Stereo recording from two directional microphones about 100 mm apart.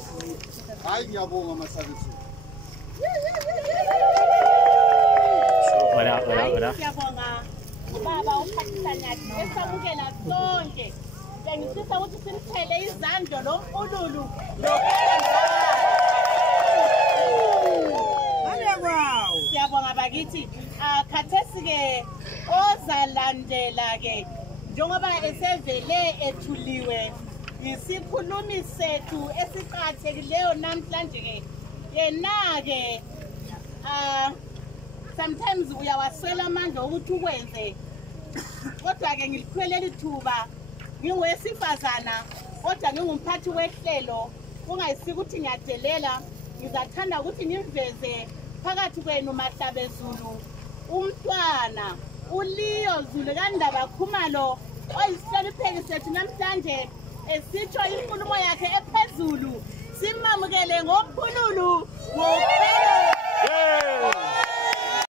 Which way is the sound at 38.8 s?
35° left (ahead or behind).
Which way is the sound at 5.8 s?
30° left (ahead or behind).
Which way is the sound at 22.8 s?
30° left (ahead or behind).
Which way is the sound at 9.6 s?
50° left (ahead or behind).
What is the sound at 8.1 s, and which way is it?
Speech, 35° left (ahead or behind).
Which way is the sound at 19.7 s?
40° left (ahead or behind).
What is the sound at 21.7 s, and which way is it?
Vehicle, 30° left (ahead or behind).